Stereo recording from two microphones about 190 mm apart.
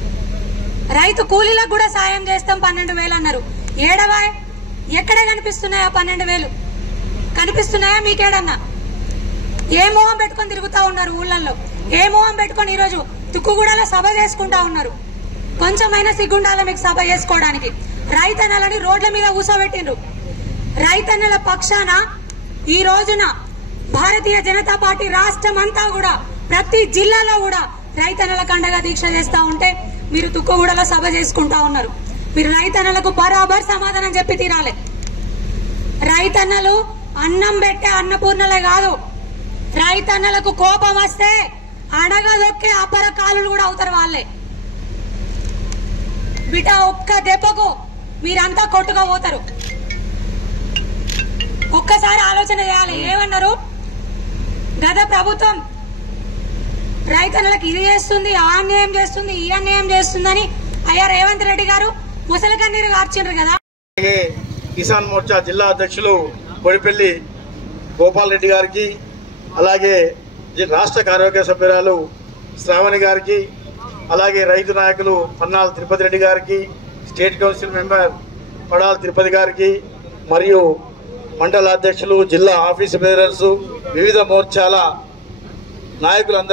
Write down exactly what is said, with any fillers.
రైతు కూలీలకు కూడా సాయం చేస్తాం పన్నెండు వేలు అన్నారు. ఏడవా ఎక్కడే కనిపిస్తున్నాయా పన్నెండు వేలు? కనిపిస్తున్నాయా మీకేడన్నా? ఏ మోహం పెట్టుకొని తిరుగుతా ఉన్నారు ఊళ్ళల్లో? ఏ మోహం పెట్టుకొని ఈరోజు తుక్కుగూడలో సభ చేసుకుంటా ఉన్నారు? కొంచెమైనా సిగ్గుండాల మీకు సభ చేసుకోవడానికి. రైతన్నలని రోడ్ల మీద ఊసబెట్టిండ్రు. రైతన్నల పక్షాన ఈ రోజున భారతీయ జనతా పార్టీ రాష్ట్రం అంతా కూడా ప్రతి జిల్లాలో కూడా రైతన్నల కండగా దీక్ష చేస్తా ఉంటే మీరు తుక్కుగూడలో సభ చేసుకుంటా ఉన్నారు. మీరు రైతన్నలకు బరాబర్ సమాధానం చెప్పి తీరాలి. రైతన్నలు అన్నం పెట్టే అన్నపూర్ణలే కాదు, రైతన్నలకు కోపం వస్తే అడగదొక్కే అపర కాలులు కూడా అవుతారు వాళ్ళే. బిడ్డ ఒక్క దెబ్బకు మీరంతా కొట్టుకోపోతారు. ఒక్కసారి ఆలోచన చేయాలి. ఏమన్నారు? గత ప్రభుత్వం రైతన్నలకు ఇది చేస్తుంది, ఆ అన్యాయం చేస్తుంది, ఈ అన్యాయం చేస్తుందని అయ్యా రేవంత్ రెడ్డి గారు ముసలి కన్నీరు కార్చిండ్రు కదా. కిసాన్ మోర్చా జిల్లా అధ్యక్షులు కొడిపల్లి గోపాల్ రెడ్డి గారికి, అలాగే రాష్ట్ర కార్యవర్గ సభ్యురాలు శ్రావణి గారికి, అలాగే రైతు నాయకులు పన్నాల తిరుపతి రెడ్డి గారికి, state council member Padala Tirupati గారికి, మరియు మండల అధ్యక్షులు, జిల్లా ఆఫీసు బేరర్స్, వివిధ మోర్చాల నాయకులందరూ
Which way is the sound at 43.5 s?
60° right (ahead or behind).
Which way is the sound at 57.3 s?
60° right (ahead or behind).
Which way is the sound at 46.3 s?
60° right (ahead or behind).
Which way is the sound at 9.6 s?
60° right (ahead or behind).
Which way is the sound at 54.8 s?
60° right (ahead or behind).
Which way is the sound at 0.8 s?
60° right (ahead or behind).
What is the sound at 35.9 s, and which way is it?
A woman's voice, 55° right (ahead or behind).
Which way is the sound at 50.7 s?
50° left (ahead or behind).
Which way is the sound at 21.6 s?
60° right (ahead or behind).